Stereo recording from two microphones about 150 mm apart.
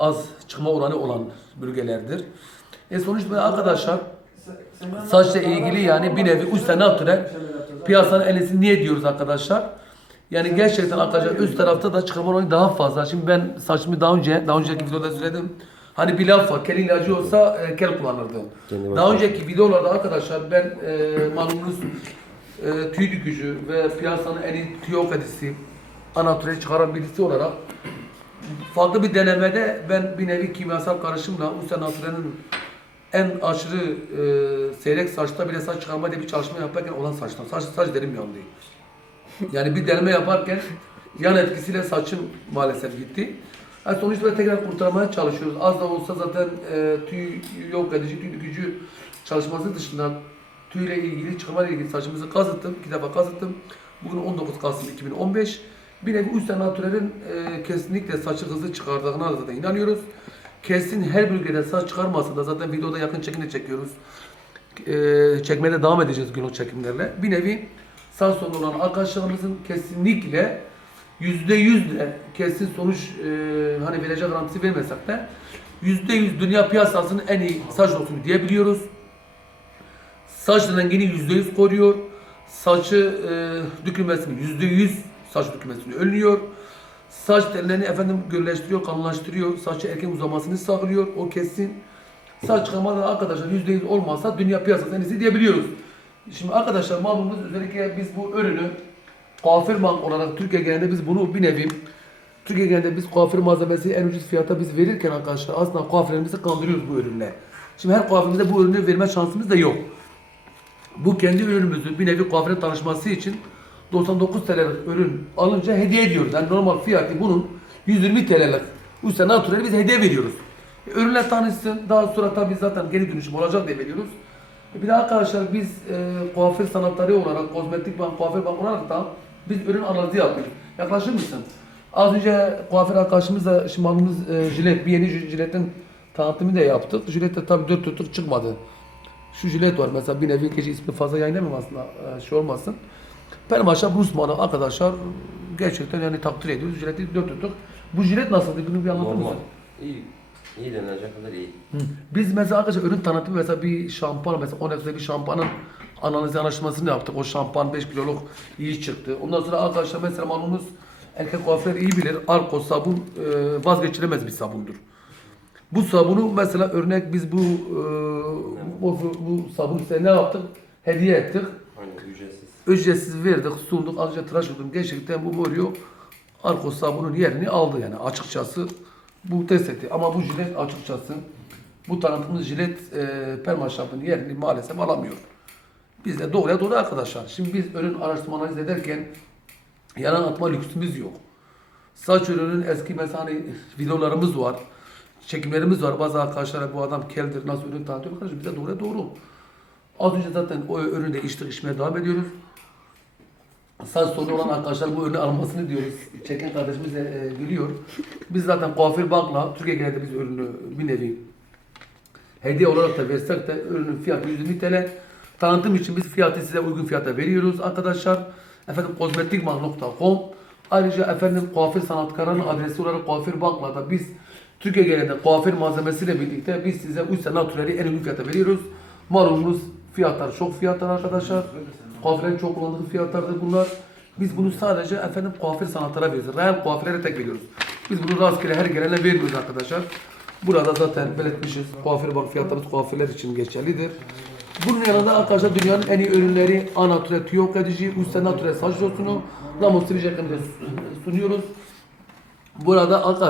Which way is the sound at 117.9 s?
30° left (ahead or behind).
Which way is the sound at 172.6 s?
15° left (ahead or behind).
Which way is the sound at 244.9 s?
45° left (ahead or behind).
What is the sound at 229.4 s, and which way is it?
Speech, 10° left (ahead or behind).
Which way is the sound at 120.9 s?
5° left (ahead or behind).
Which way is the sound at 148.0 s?
10° left (ahead or behind).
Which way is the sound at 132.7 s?
25° left (ahead or behind).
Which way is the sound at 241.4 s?
35° left (ahead or behind).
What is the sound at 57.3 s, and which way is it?
Speech, centre (ahead or behind).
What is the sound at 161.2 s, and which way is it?
A man's voice, 15° left (ahead or behind).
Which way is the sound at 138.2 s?
35° left (ahead or behind).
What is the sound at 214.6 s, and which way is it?
A man's voice, 15° left (ahead or behind).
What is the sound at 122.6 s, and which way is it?
A man's voice, 15° left (ahead or behind).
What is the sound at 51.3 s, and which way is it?
Speech, 5° right (ahead or behind).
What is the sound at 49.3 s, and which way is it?
Speech, 5° right (ahead or behind).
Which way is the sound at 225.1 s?
10° left (ahead or behind).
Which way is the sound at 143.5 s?
30° left (ahead or behind).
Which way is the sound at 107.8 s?
20° left (ahead or behind).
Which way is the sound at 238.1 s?
10° left (ahead or behind).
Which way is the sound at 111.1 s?
15° left (ahead or behind).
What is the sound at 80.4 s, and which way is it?
A man's voice, centre (ahead or behind).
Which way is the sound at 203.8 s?
5° right (ahead or behind).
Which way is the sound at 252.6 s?
20° left (ahead or behind).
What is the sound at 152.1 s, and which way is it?
A man's voice, 10° left (ahead or behind).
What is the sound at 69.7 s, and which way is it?
A man's voice, centre (ahead or behind).